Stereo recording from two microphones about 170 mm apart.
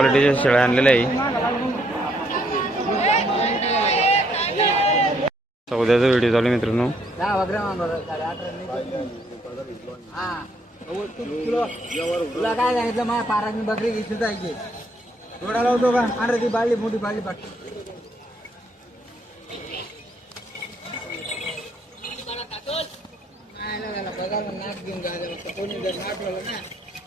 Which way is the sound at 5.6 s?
Centre (ahead or behind).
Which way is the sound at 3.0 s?
40° left (ahead or behind).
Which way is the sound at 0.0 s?
5° left (ahead or behind).